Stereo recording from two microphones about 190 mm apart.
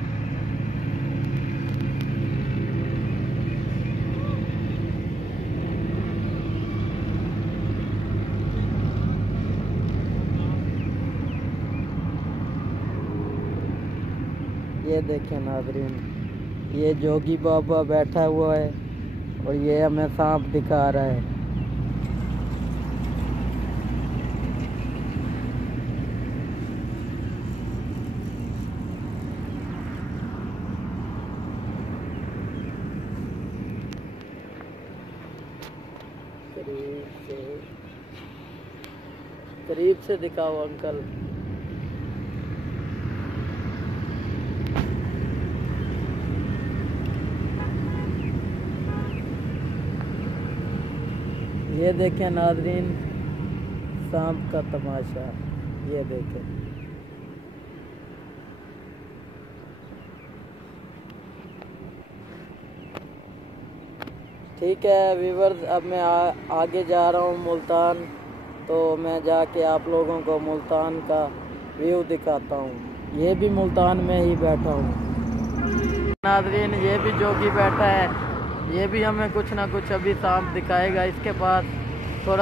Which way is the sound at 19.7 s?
15° right (ahead or behind).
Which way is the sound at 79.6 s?
5° left (ahead or behind).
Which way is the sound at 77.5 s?
5° left (ahead or behind).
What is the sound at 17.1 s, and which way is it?
Speech, 20° right (ahead or behind).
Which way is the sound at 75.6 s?
30° left (ahead or behind).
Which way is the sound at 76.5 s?
40° right (ahead or behind).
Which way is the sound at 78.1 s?
25° left (ahead or behind).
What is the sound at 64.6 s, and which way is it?
Speech, 15° right (ahead or behind).